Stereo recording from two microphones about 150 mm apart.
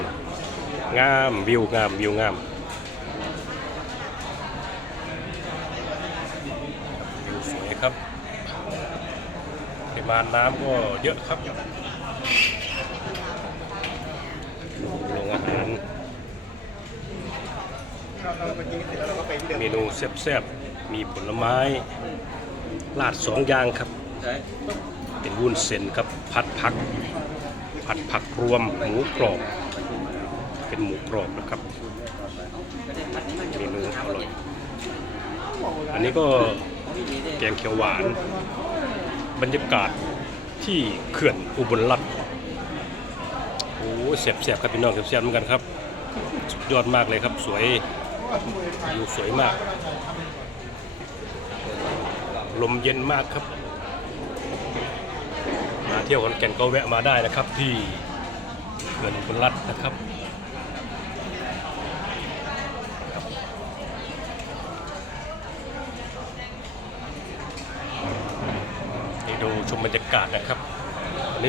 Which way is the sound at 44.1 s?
35° left (ahead or behind).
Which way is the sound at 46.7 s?
55° left (ahead or behind).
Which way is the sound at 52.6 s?
30° left (ahead or behind).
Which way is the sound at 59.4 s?
40° left (ahead or behind).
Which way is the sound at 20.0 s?
5° left (ahead or behind).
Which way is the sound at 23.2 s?
5° right (ahead or behind).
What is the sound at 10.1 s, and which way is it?
Speech, 35° left (ahead or behind).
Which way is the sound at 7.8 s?
30° left (ahead or behind).